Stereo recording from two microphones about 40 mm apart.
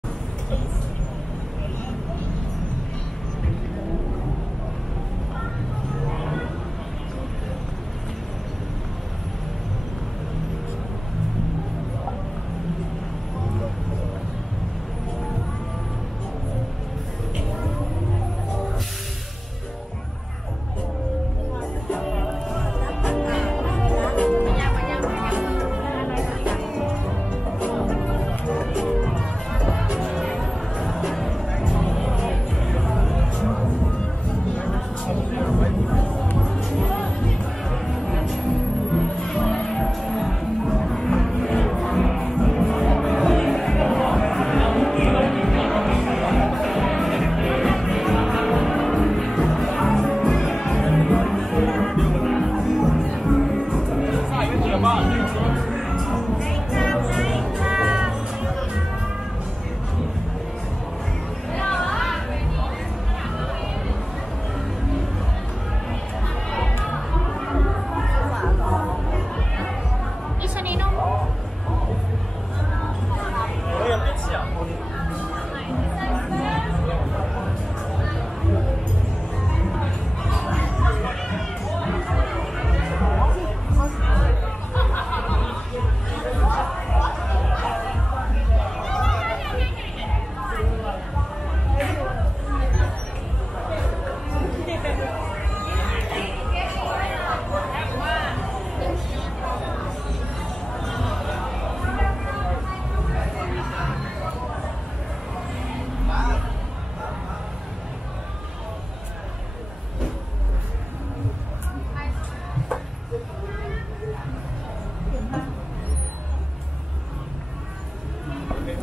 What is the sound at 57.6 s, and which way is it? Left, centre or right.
Music, centre.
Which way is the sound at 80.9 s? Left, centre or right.
Centre.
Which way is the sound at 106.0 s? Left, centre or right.
Centre.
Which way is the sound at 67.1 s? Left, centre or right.
Centre.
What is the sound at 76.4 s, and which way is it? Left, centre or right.
Chatter, centre.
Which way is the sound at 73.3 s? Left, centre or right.
Centre.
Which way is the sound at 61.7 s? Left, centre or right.
Centre.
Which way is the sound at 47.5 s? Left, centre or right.
Centre.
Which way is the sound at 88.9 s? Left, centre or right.
Centre.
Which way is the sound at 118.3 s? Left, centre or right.
Centre.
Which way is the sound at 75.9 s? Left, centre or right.
Centre.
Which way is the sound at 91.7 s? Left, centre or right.
Centre.